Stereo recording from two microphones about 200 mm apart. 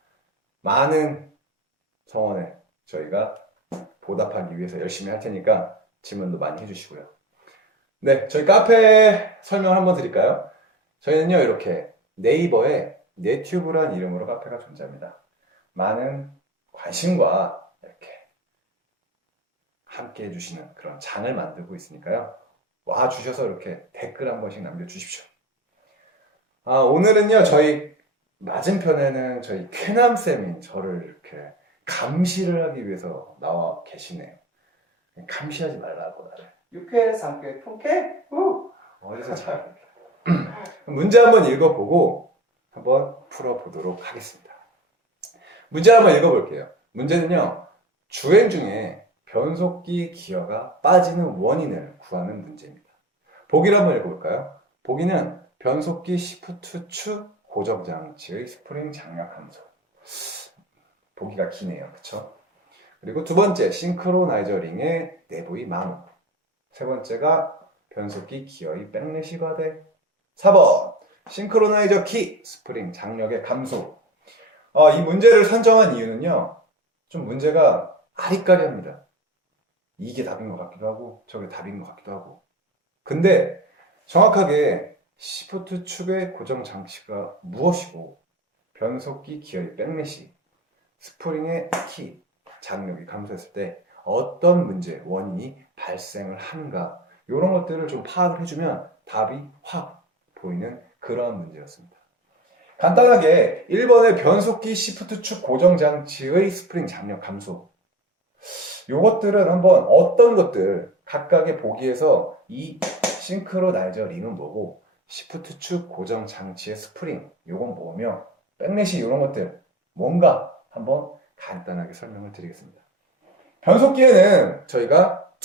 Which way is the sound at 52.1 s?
55° right (ahead or behind).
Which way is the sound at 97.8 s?
60° right (ahead or behind).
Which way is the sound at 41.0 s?
55° right (ahead or behind).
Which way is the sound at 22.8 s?
50° right (ahead or behind).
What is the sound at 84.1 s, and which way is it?
Speech, 60° right (ahead or behind).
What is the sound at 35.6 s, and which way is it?
Speech, 55° right (ahead or behind).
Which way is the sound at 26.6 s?
60° right (ahead or behind).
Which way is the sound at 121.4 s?
55° right (ahead or behind).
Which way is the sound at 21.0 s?
50° right (ahead or behind).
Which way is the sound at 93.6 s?
55° right (ahead or behind).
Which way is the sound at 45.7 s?
60° right (ahead or behind).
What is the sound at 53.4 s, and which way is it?
Speech, 55° right (ahead or behind).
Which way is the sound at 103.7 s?
50° right (ahead or behind).